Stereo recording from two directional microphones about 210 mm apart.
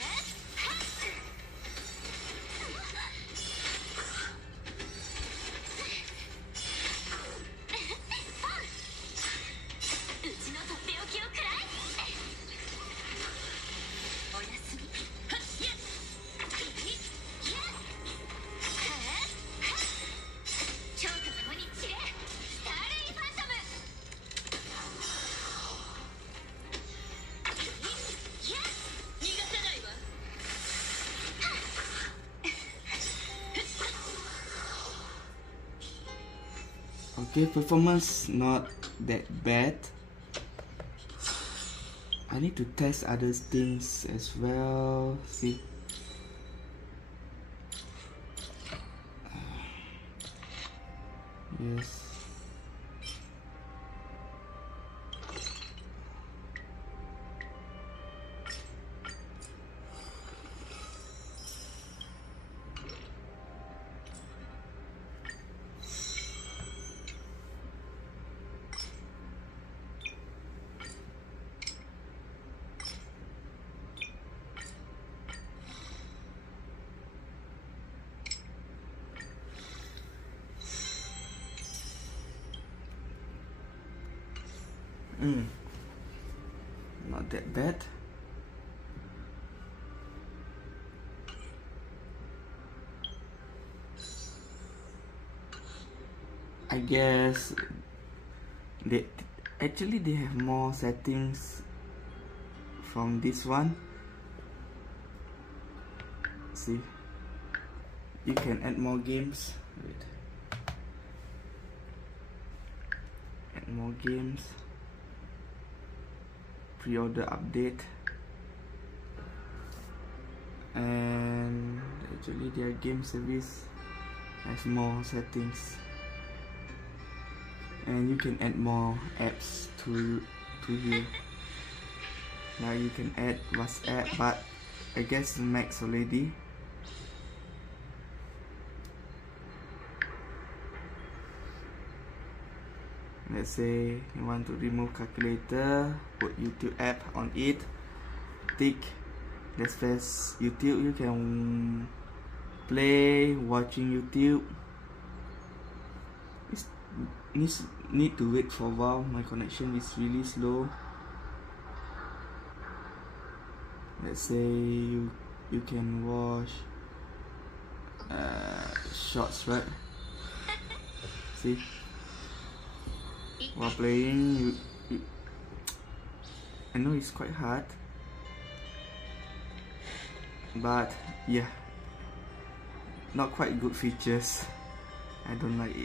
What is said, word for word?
Okay, performance not that bad. I need to test other things as well. See. Uh, yes. Mm. Not that bad. I guess they actually they have more settings from this one. See, you can add more games. Wait. Add more games. Pre-order update, and actually their game service has more settings, and you can add more apps to to here. Now you can add WhatsApp, but I guess max already. Let's say you want to remove calculator, put YouTube app on it, tick, let's press YouTube. You can play, watching YouTube. It needs need to wait for a while. My connection is really slow. Let's say you you can watch uh, shorts, right? See. While playing, you, you, I know it's quite hard, but yeah, not quite good features. I don't like it.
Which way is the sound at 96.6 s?
20° left (ahead or behind).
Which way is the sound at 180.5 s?
10° left (ahead or behind).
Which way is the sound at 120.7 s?
25° left (ahead or behind).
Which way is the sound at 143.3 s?
10° left (ahead or behind).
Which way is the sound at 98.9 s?
10° left (ahead or behind).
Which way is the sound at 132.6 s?
10° left (ahead or behind).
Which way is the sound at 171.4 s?
20° left (ahead or behind).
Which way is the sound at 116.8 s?
10° left (ahead or behind).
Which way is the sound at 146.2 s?
Centre (ahead or behind).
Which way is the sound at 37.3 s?
25° left (ahead or behind).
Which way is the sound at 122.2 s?
20° left (ahead or behind).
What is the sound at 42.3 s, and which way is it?
Speech, 25° left (ahead or behind).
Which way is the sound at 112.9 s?
5° left (ahead or behind).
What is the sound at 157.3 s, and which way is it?
Speech, 25° left (ahead or behind).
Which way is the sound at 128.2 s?
20° left (ahead or behind).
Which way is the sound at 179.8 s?
Centre (ahead or behind).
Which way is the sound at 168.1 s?
20° left (ahead or behind).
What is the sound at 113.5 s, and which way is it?
Speech, 5° left (ahead or behind).